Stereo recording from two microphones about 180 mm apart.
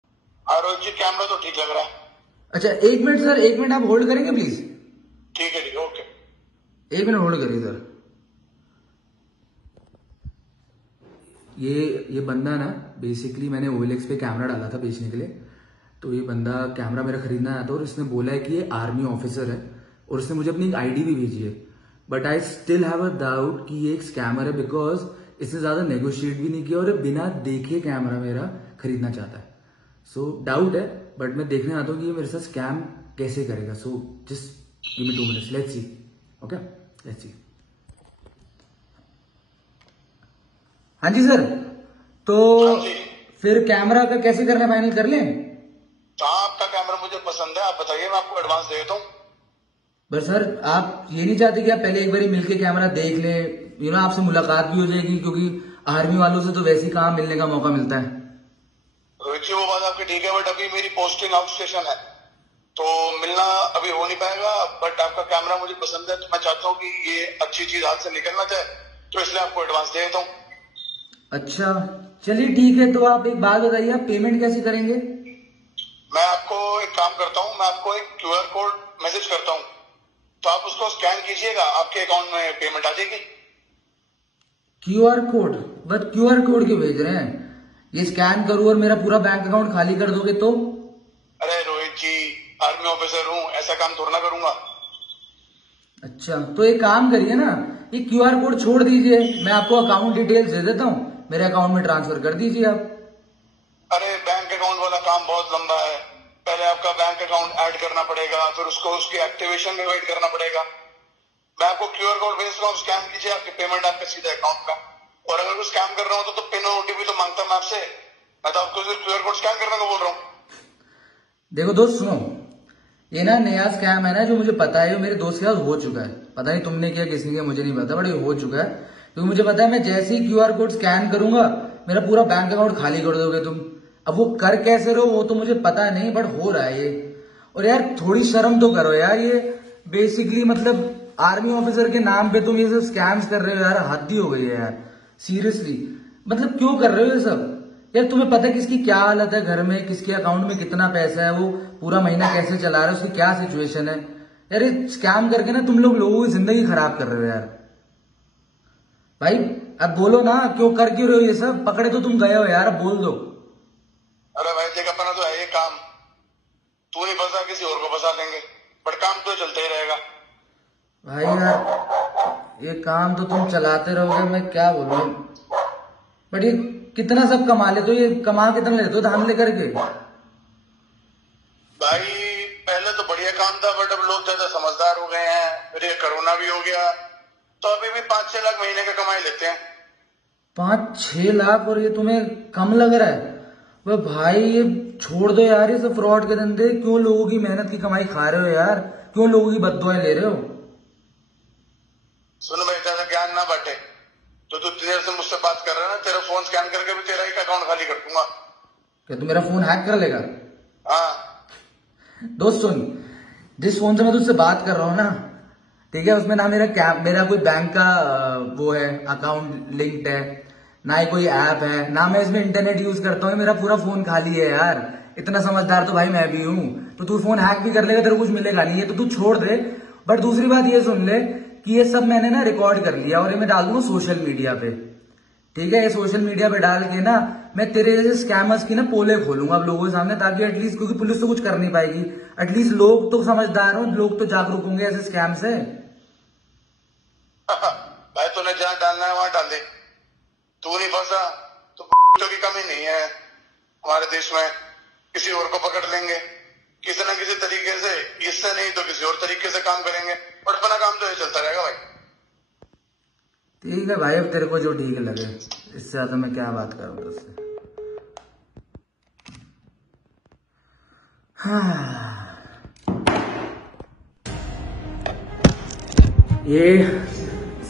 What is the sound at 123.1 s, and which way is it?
A man's voice, 25° right (ahead or behind).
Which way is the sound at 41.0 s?
15° right (ahead or behind).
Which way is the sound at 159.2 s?
25° right (ahead or behind).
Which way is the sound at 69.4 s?
Centre (ahead or behind).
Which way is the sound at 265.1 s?
Centre (ahead or behind).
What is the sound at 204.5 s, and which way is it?
A man's voice, centre (ahead or behind).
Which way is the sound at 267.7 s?
15° right (ahead or behind).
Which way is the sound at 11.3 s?
Centre (ahead or behind).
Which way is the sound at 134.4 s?
20° right (ahead or behind).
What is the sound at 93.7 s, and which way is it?
Speech, centre (ahead or behind).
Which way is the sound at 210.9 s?
Centre (ahead or behind).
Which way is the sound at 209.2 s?
25° right (ahead or behind).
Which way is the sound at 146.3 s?
30° right (ahead or behind).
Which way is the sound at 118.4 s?
Centre (ahead or behind).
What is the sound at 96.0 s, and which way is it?
A man's voice, 30° right (ahead or behind).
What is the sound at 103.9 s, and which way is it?
Speech, centre (ahead or behind).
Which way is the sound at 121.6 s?
20° right (ahead or behind).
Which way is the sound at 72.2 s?
35° right (ahead or behind).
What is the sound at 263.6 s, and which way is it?
A man's voice, 15° right (ahead or behind).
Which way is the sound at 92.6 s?
Centre (ahead or behind).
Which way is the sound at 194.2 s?
25° right (ahead or behind).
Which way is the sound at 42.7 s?
Centre (ahead or behind).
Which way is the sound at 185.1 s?
Centre (ahead or behind).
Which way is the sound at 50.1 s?
30° right (ahead or behind).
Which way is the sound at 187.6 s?
Centre (ahead or behind).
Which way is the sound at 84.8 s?
30° right (ahead or behind).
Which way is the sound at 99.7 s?
30° right (ahead or behind).